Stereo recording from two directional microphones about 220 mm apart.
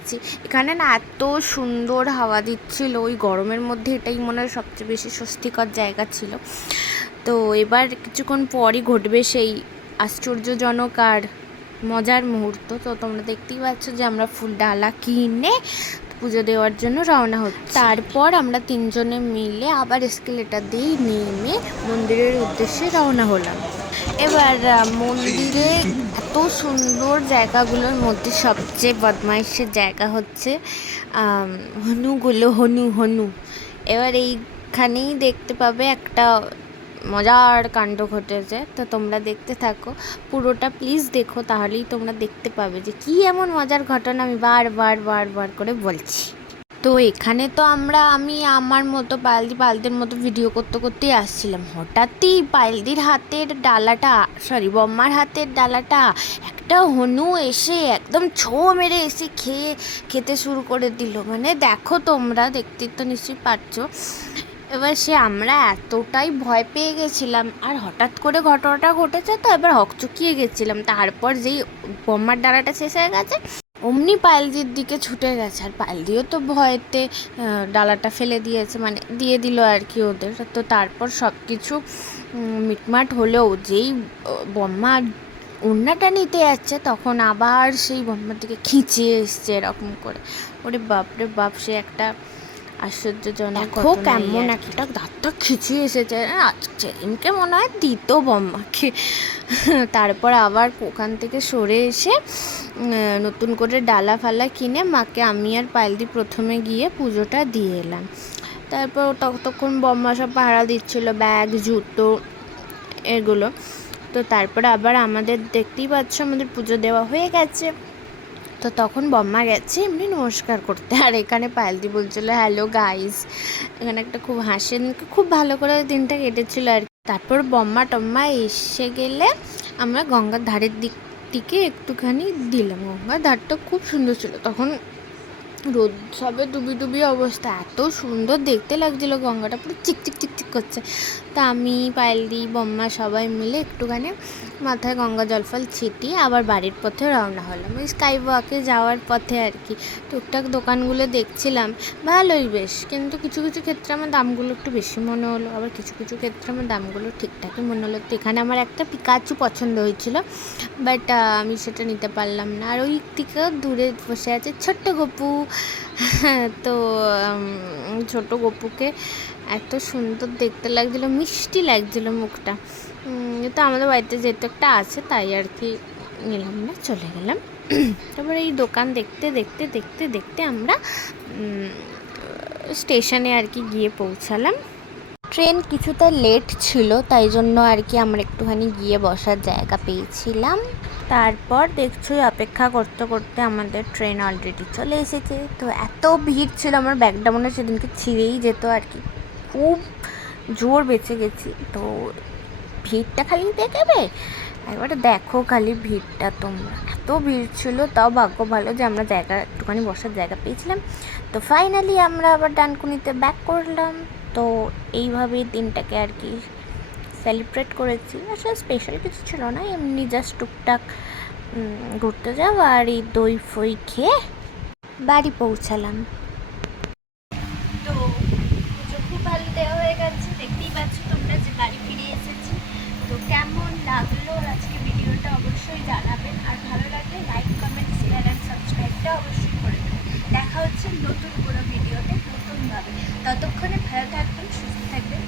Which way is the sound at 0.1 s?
15° left (ahead or behind).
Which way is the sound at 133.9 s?
25° left (ahead or behind).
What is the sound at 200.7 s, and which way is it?
A woman's voice, 20° left (ahead or behind).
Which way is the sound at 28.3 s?
30° left (ahead or behind).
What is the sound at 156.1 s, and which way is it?
Speech, 20° left (ahead or behind).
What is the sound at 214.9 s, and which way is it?
A woman's voice, 20° left (ahead or behind).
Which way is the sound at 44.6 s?
20° left (ahead or behind).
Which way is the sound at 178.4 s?
20° left (ahead or behind).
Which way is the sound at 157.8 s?
20° left (ahead or behind).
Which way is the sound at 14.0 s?
30° left (ahead or behind).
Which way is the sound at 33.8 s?
25° left (ahead or behind).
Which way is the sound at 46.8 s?
35° left (ahead or behind).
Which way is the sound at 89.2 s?
20° left (ahead or behind).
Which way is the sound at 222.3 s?
20° left (ahead or behind).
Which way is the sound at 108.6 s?
25° left (ahead or behind).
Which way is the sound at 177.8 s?
15° left (ahead or behind).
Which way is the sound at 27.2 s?
25° left (ahead or behind).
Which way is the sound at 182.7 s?
20° left (ahead or behind).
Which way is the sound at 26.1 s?
25° left (ahead or behind).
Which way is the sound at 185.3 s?
40° left (ahead or behind).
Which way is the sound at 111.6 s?
30° left (ahead or behind).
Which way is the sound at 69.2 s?
25° left (ahead or behind).